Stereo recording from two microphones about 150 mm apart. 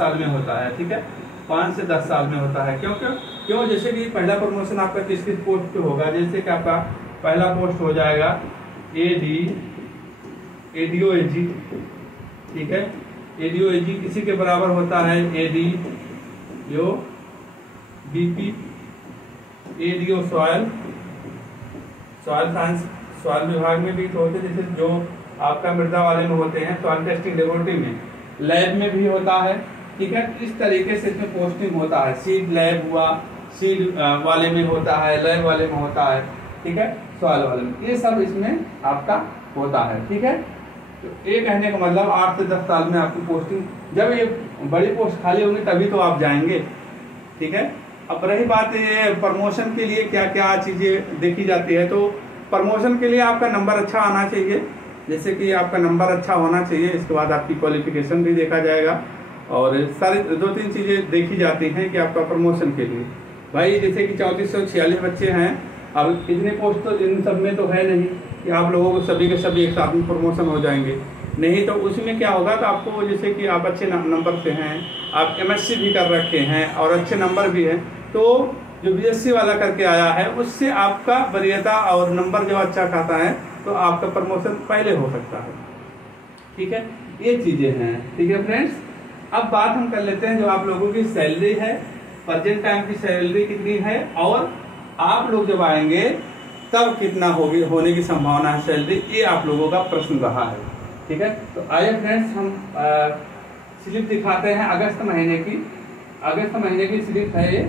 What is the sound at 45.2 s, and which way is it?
Speech, 10° right (ahead or behind).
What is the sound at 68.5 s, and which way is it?
A man's voice, 20° right (ahead or behind).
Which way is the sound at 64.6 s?
10° right (ahead or behind).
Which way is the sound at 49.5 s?
20° right (ahead or behind).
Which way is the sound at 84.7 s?
10° right (ahead or behind).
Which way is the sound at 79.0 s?
10° right (ahead or behind).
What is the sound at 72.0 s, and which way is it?
Speech, 10° right (ahead or behind).